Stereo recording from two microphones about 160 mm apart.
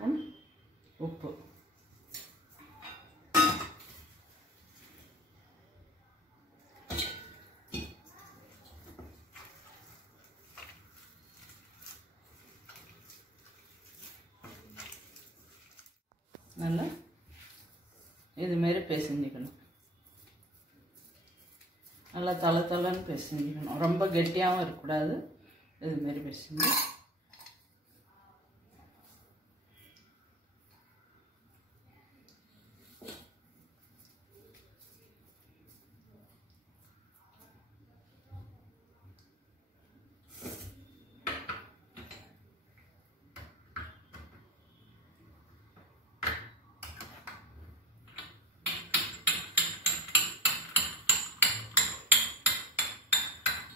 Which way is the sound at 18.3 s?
30° right (ahead or behind).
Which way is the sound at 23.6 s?
20° right (ahead or behind).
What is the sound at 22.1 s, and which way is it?
Speech, 35° right (ahead or behind).